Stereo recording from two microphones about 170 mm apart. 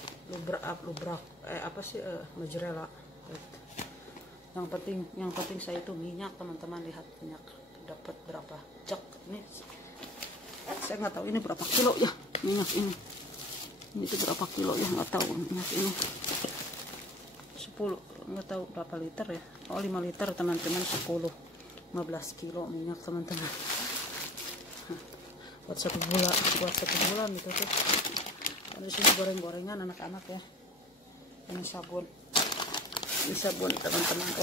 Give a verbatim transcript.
lubrak lubrak eh apa sih eh, mozzarella. Yang penting yang penting saya itu minyak, teman-teman. Lihat minyak dapat berapa jok ini, saya nggak tahu ini berapa kilo ya minyak ini. Ini itu berapa kilo ya, nggak tahu minyak ini. Sepuluh, nggak tahu berapa liter ya. Oh lima liter teman-teman, sepuluh lima belas kilo minyak teman-teman. Buat satu bulan, buat satu bulan itu tuh. Di sini goreng-gorengan anak-anak ya. Ini sabun, ini sabun teman-teman.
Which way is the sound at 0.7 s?
15° left (ahead or behind).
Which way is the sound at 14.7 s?
10° left (ahead or behind).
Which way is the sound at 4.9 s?
5° left (ahead or behind).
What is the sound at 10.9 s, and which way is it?
Speech, 15° left (ahead or behind).